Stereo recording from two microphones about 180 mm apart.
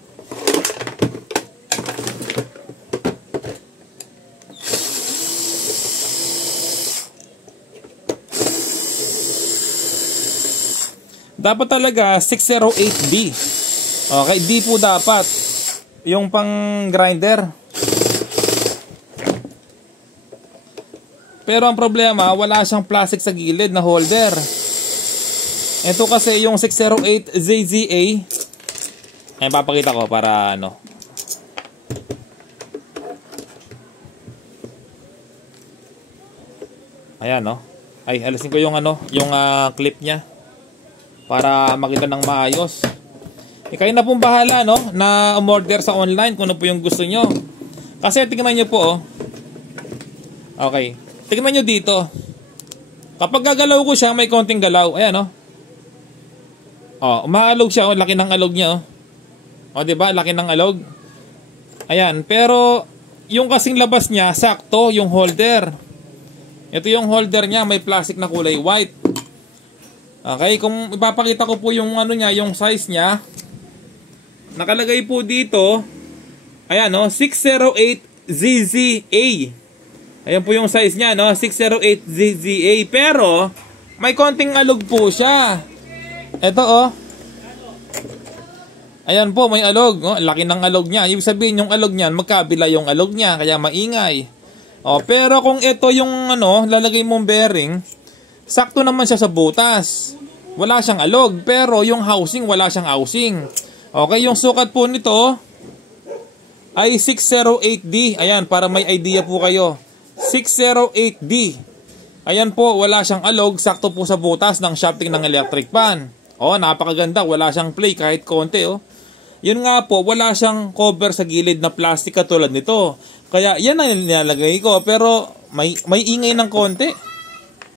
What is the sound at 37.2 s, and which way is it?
A man's voice, 35° left (ahead or behind).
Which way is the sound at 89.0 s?
25° left (ahead or behind).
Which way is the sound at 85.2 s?
30° left (ahead or behind).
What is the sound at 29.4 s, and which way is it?
Speech, 35° left (ahead or behind).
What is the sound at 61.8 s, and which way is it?
Speech, 35° left (ahead or behind).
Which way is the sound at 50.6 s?
35° left (ahead or behind).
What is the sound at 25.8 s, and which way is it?
A man's voice, 25° left (ahead or behind).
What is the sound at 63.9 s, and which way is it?
A man's voice, 35° left (ahead or behind).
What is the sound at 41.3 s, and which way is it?
Speech, 35° left (ahead or behind).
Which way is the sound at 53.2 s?
30° left (ahead or behind).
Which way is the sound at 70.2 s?
30° left (ahead or behind).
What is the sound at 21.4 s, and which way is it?
A man's voice, 25° left (ahead or behind).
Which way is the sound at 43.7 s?
35° left (ahead or behind).